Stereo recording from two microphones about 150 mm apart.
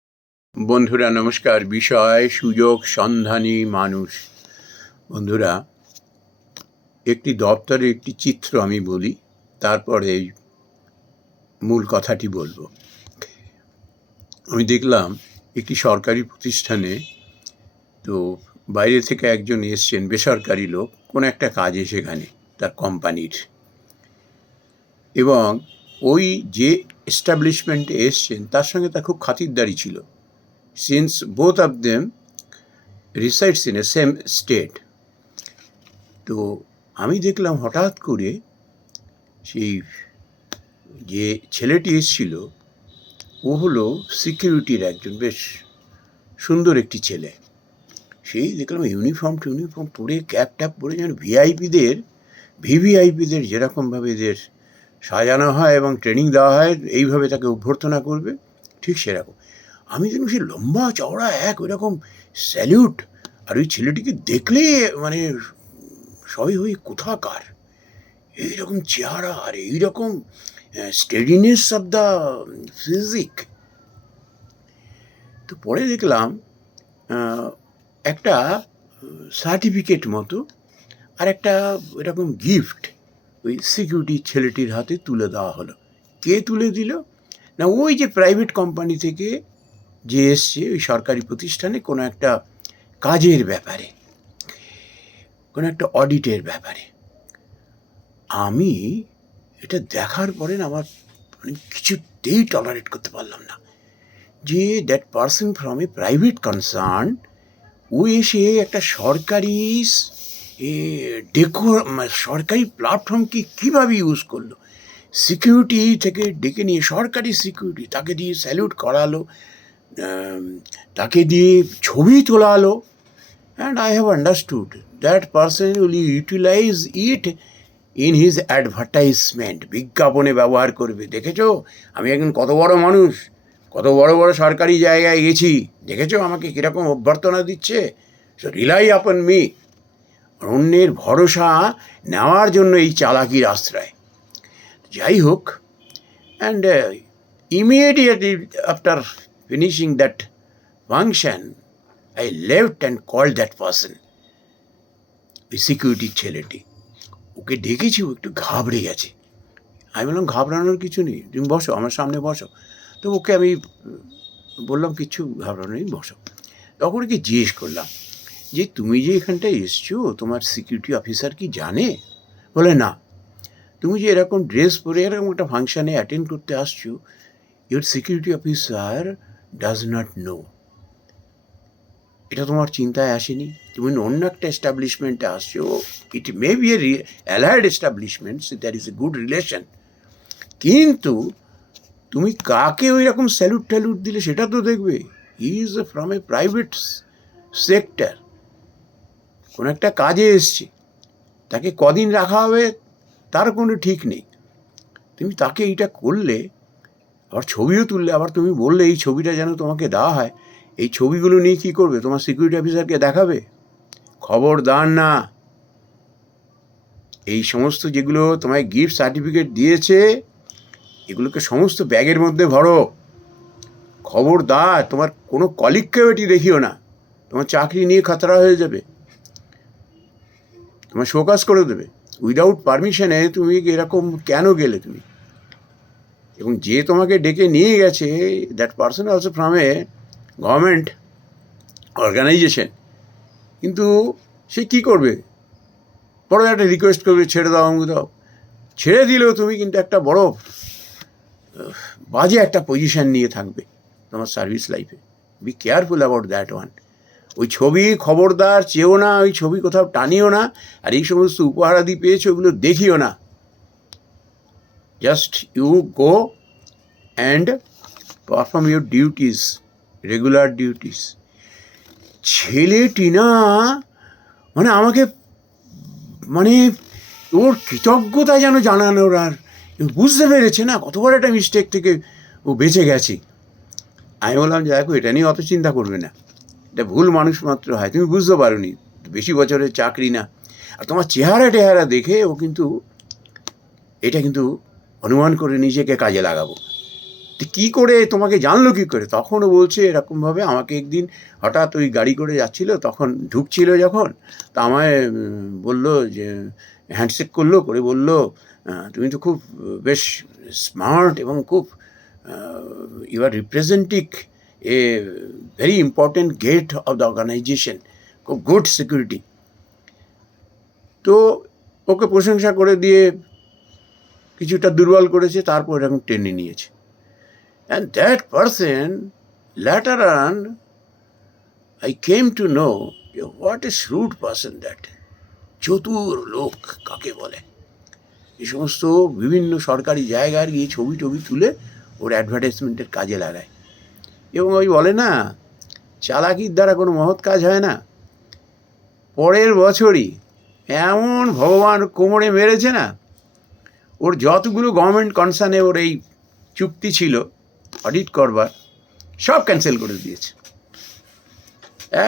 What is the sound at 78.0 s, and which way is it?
Speech, 20° right (ahead or behind).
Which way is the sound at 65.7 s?
10° left (ahead or behind).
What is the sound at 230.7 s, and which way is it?
Speech, 20° right (ahead or behind).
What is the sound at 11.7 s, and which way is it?
Speech, 15° right (ahead or behind).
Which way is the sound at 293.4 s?
20° right (ahead or behind).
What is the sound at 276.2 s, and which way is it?
Speech, 15° right (ahead or behind).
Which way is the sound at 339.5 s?
20° right (ahead or behind).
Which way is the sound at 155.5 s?
15° right (ahead or behind).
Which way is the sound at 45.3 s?
20° right (ahead or behind).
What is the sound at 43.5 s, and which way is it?
Speech, 15° right (ahead or behind).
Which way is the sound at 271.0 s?
20° right (ahead or behind).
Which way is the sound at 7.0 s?
20° right (ahead or behind).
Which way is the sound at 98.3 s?
15° right (ahead or behind).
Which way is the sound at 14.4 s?
20° right (ahead or behind).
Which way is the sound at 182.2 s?
20° right (ahead or behind).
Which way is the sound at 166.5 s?
20° right (ahead or behind).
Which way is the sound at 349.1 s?
20° right (ahead or behind).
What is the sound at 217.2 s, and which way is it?
Speech, 15° right (ahead or behind).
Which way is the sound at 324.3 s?
20° right (ahead or behind).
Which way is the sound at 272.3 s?
15° right (ahead or behind).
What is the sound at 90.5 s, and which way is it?
Speech, 20° right (ahead or behind).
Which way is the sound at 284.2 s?
20° right (ahead or behind).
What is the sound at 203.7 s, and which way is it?
Speech, 20° right (ahead or behind).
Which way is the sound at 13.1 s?
20° right (ahead or behind).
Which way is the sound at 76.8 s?
15° right (ahead or behind).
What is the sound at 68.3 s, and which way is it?
Speech, 15° right (ahead or behind).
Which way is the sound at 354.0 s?
20° right (ahead or behind).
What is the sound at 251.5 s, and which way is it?
Speech, 20° right (ahead or behind).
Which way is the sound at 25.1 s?
15° right (ahead or behind).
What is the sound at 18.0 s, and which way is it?
Speech, 15° right (ahead or behind).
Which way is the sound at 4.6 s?
20° right (ahead or behind).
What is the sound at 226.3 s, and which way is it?
Speech, 20° right (ahead or behind).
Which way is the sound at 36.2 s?
20° right (ahead or behind).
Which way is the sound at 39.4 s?
15° right (ahead or behind).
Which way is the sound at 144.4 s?
20° right (ahead or behind).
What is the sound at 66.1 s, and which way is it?
Speech, 15° right (ahead or behind).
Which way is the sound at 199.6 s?
15° right (ahead or behind).